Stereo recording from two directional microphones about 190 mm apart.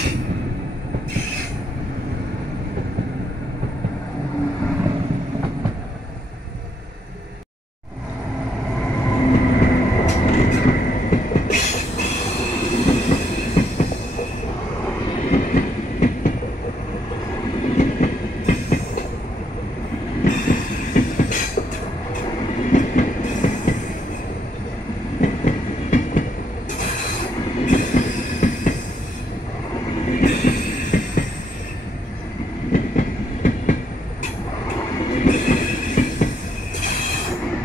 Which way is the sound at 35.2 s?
45° left (ahead or behind).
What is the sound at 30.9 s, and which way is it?
Train, 45° left (ahead or behind).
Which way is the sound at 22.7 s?
40° left (ahead or behind).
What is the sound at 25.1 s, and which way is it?
Train, 40° left (ahead or behind).